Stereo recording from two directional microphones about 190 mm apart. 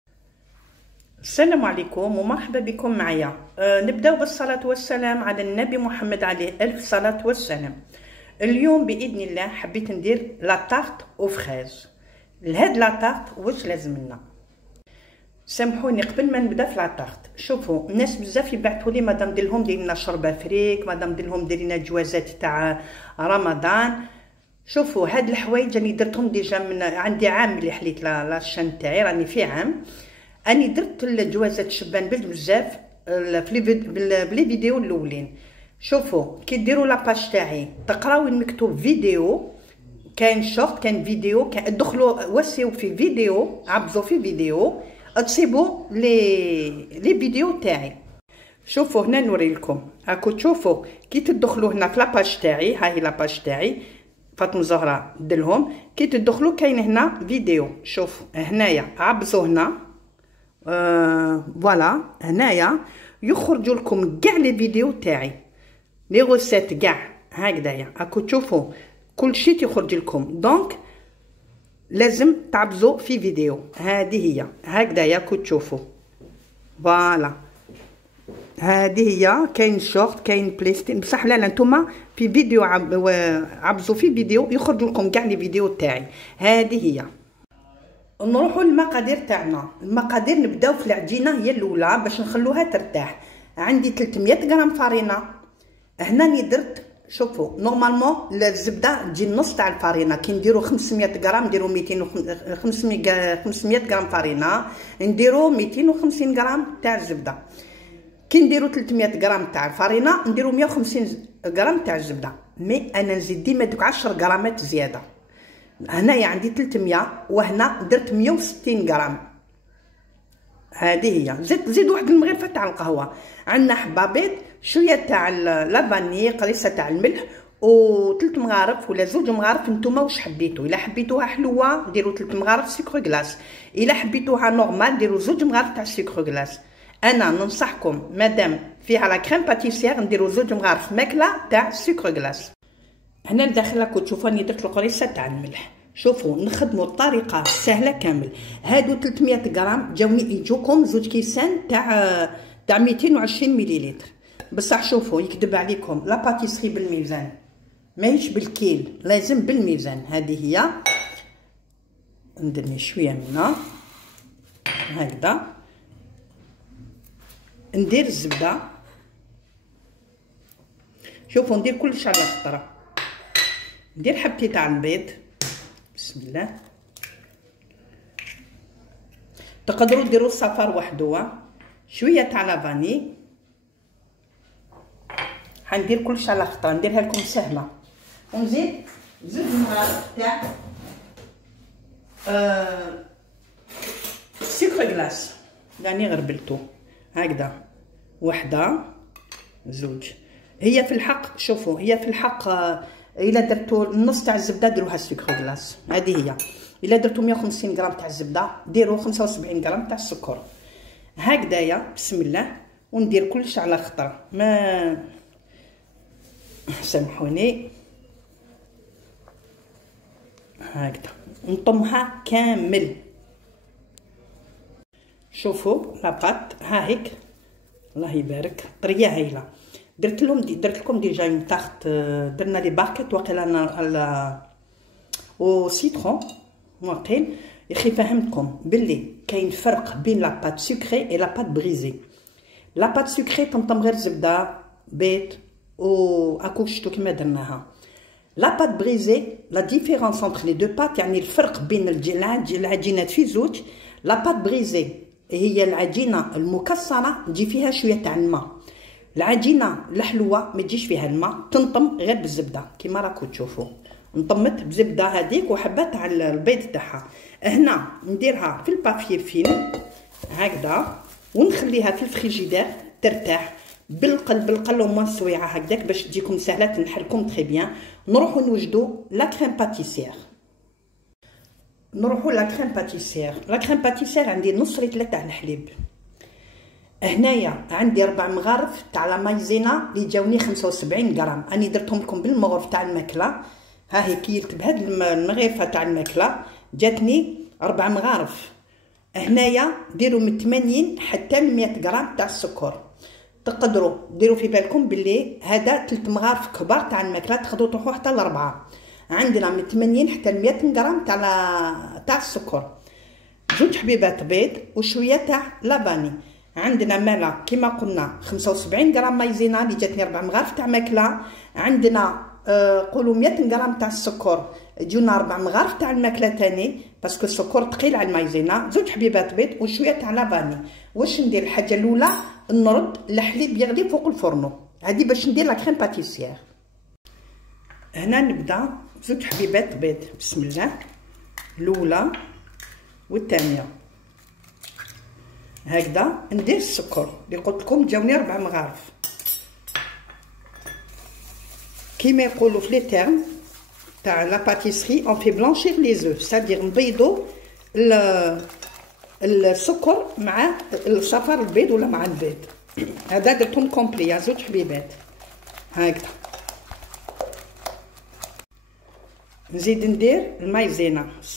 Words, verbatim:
السلام عليكم ومرحبا بكم معايا. أه نبداو بالصلاة والسلام على النبي محمد عليه ألف صلاة والسلام. اليوم بإذن الله حبيت ندير لاطارت او فريز. لهاد لاطارت واش لازم لنا؟ سامحوني قبل ما نبدا في لاطارت، شوفوا الناس بزاف يبعثوا لي مادام ندير لهم دير لنا شوربه فريك، مادام ندير لهم دير لنا جوازات تاع رمضان. شوفوا هاد الحوايج راني درتهم ديجا من عندي عام اللي حليت لاشان تاعي، راني في عام اني درت الجوازات شبان بلد بزاف في لي فيديو الاولين. شوفوا كي ديروا لاباج تاعي تقراو المكتوب فيديو، كاين شورت كاين فيديو، كاين دخلوا وسيو في فيديو، عبزوا في فيديو تصيبوا لي لي فيديو تاعي. شوفوا هنا نوري لكم، راكو تشوفوا كي تدخلوا هنا في لاباج تاعي، ها هي لاباج تاعي فاطمه زهره دلهم، كي تدخلوا كاين هنا فيديو. شوف هنايا عبزوا هنا آه فوالا، هنايا يخرجوا لكم كاع لي فيديو تاعي، لي غوسيت كاع هكذايا، راكو تشوفوا كلشي تيخرج لكم. دونك لازم تعبزوا في فيديو، هذه هي هكذايا كو تشوفوا فوالا، هذه هي. كاين شورت كاين بلايستين بصح لا لا نتوما في فيديو عب... عبزوا في فيديو يخرج لكم كاع لي فيديو تاعي، هذه هي. نروحوا للمقادير تاعنا. المقادير نبداو في العجينه هي الاولى باش نخلوها ترتاح. عندي ثلاثمية غرام فارينه، هنا ني درت شوفوا نورمالمون الزبده تجي نص تاع الفارينه، كي نديروا خمسمية غرام نديروا ميتين خمسمية غرام فارينه، نديروا ميتين وخمسين غرام تاع الزبده. كي نديروا ثلاثمية غرام تاع الفارينه نديروا مية وخمسين غرام تاع الزبده، مي انا نزيد ديما دوك عشرة غرامات زياده. هنايا عندي ثلاثمية وهنا درت مية وستين غرام، هذه هي. زيد زيد واحد المغرفه تاع القهوه، عندنا حبه بيض، شويه تاع لافاني، قريصه تاع الملح، وثلاث مغارف ولا زوج مغارف نتوما واش حبيتوا. الا حبيتوها حلوه ديروا ثلاث مغارف سكر غلاس، الا حبيتوها نورمال ديروا زوج مغارف تاع سكر غلاس. انا ننصحكم مادام فيها لا كريم باتيسيير نديروا زوج مغارف ماكله تاع سكر غلاس. هنا لداخل راكو تشوفوا راني درت القريصه تاع الملح. شوفوا نخدموا الطريقه سهله كامل. هادو ثلاثمية غرام جاوني يجوكم زوج كيسان تاع تاع ميتين وعشرين مليلتر، بصح شوفوا يكذب عليكم لا باتيسري بالميزان ماهيش بالكيل، لازم بالميزان. هذه هي. ندير شويه منها هكذا، ندير الزبده. شوفوا ندير كلش على الخطره، ندير حبتي تاع البيض، بسم الله. تقدروا ديروا الصفار وحدو، شويه تاع لافاني. حندير كلش على خطره، نديرها لكم سهله. ونزيد زوج مغارف تاع آه سكر كلاص راني غربلتو هكذا، وحده زوج. هي في الحق شوفوا، هي في الحق الا درتو النص تاع الزبده ديروها سكر كلاص، هذه هي. الا درتو مية وخمسين غرام تاع الزبده ديروا خمسة وسبعين غرام تاع السكر. هكذايا بسم الله، وندير كلش على خطره، ما سامحوني. هكذا نطمها كامل. شوفوا لاباط ها هيك، الله يبارك طريه هايله. درت لهم درت لكم ديجا اون تارت، درنا لي باكيت واقيلا على و سيترون واقيل. يخي فهمتكم باللي كاين فرق بين لاباط سكري اي لاباط بريزي. لاباط سكري طمطم غير زبده بيض و اكو شتو كيما درناها. لاباط بريزي لا ديفيرونس انتر لي دو بات، يعني الفرق بين العجينات في زوج. لاباط بريزي هي العجينه المكسره تجي فيها شويه تاع الماء، العجينه الحلوه ما تجيش فيها الماء، تنطم غير بالزبده كيما راكم تشوفوا. نطمت بزبده هذيك وحبات تاع البيض تاعها. هنا نديرها في البافيي فيلم هكذا، ونخليها في الفريجيدير ترتاح بالقل بالقل وما سويعه هكذاك باش تجيكم سهله تنحركم تري بيان. نروحو نوجدو لا كريم باتيسير. نروحو لا كريم باتيسير. لا كريم باتيسير عندي نص لتر تاع الحليب. هنايا عندي ربع مغارف تاع لا مايزينا اللي جاوني خمسة وسبعين غرام، راني درتهم لكم بالمغرف تاع الماكله. ها هي كيلت بهاد المغرفه تاع الماكله جاتني ربع مغارف. هنايا ديروا من ثمانين حتى ل مية غرام تاع السكر. تقدروا ديروا في بالكم باللي هذا ثلاث مغارف كبار تاع الماكله، تقدروا تروحوا حتى لأربعة. عندنا من ثمانين حتى ل مية غرام تاع تاع السكر، زوج حبيبات بيض وشويه تاع لباني. عندنا مالا كما قلنا خمسة وسبعين غرام مايزينا اللي جاتني ربع مغارف تاع ماكله. عندنا آه قولوا مية غرام تاع السكر، جونا ربع مغارف تاع الماكله ثاني باسكو السكر ثقيل على المايزينا. زوج حبيبات بيض وشويه تاع لباني. واش ندير؟ الحاجه الاولى نرد الحليب يغلي فوق الفرنو، هذه باش ندير لا كريم باتيسير. هنا نبدا زوج حبيبات بيض، بسم الله، الاولى والثانيه هكذا. ندير السكر اللي قلت لكم جاوني ربع مغارف، كيما يقولوا في لي تيرم تاع لا باتيسري اون في بلانشير لي زو، سادير نبيضوا السكر مع الصفار البيض ولا مع البيض. هذا درتهم كومبلي زوج حبيبات هكذا. نزيد ندير المايزينا.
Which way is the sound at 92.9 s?
15° left (ahead or behind).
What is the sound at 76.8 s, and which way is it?
Speech, 10° left (ahead or behind).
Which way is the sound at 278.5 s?
30° left (ahead or behind).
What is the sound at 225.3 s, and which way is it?
Speech, 30° left (ahead or behind).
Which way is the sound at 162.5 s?
20° left (ahead or behind).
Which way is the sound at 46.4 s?
5° left (ahead or behind).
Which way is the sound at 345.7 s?
45° left (ahead or behind).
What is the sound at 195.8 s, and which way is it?
Speech, 30° left (ahead or behind).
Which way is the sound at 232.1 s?
30° left (ahead or behind).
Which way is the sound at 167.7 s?
45° left (ahead or behind).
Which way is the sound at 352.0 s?
45° left (ahead or behind).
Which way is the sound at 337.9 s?
40° left (ahead or behind).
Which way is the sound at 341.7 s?
45° left (ahead or behind).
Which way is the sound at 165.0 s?
30° left (ahead or behind).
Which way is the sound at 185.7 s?
10° left (ahead or behind).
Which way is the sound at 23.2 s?
5° left (ahead or behind).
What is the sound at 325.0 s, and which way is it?
A woman's voice, 20° left (ahead or behind).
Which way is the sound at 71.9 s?
5° left (ahead or behind).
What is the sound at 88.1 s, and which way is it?
Speech, 10° left (ahead or behind).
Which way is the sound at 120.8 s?
15° left (ahead or behind).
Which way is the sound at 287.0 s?
25° left (ahead or behind).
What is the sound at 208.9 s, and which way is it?
Speech, 20° left (ahead or behind).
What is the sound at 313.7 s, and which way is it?
A woman's voice, 35° left (ahead or behind).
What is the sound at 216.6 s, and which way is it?
Speech, 35° left (ahead or behind).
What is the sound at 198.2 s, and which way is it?
Speech, 45° left (ahead or behind).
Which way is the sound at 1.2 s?
5° left (ahead or behind).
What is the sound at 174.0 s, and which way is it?
A woman's voice, 50° left (ahead or behind).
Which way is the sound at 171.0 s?
45° left (ahead or behind).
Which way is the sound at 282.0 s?
20° left (ahead or behind).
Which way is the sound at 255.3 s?
25° left (ahead or behind).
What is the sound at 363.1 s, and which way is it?
A woman's voice, 45° left (ahead or behind).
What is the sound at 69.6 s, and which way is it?
Speech, 10° left (ahead or behind).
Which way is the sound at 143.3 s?
25° left (ahead or behind).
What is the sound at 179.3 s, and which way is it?
A woman's voice, 25° left (ahead or behind).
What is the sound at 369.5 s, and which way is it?
A woman's voice, 45° left (ahead or behind).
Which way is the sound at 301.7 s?
25° left (ahead or behind).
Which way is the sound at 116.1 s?
15° left (ahead or behind).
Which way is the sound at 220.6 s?
45° left (ahead or behind).